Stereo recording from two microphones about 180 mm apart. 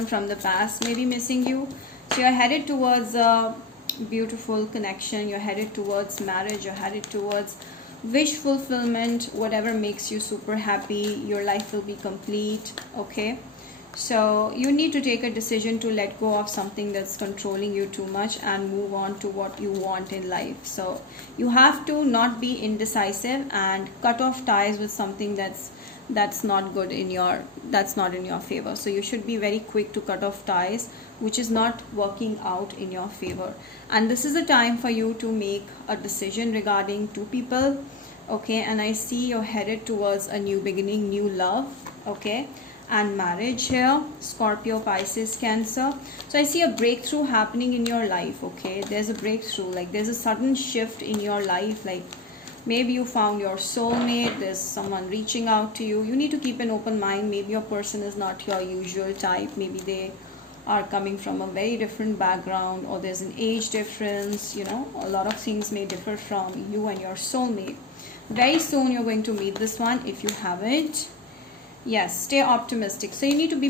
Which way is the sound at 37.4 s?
50° left (ahead or behind).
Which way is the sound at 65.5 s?
50° left (ahead or behind).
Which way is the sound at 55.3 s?
50° left (ahead or behind).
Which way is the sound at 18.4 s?
50° left (ahead or behind).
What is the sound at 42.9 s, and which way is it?
Speech, 50° left (ahead or behind).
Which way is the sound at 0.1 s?
55° left (ahead or behind).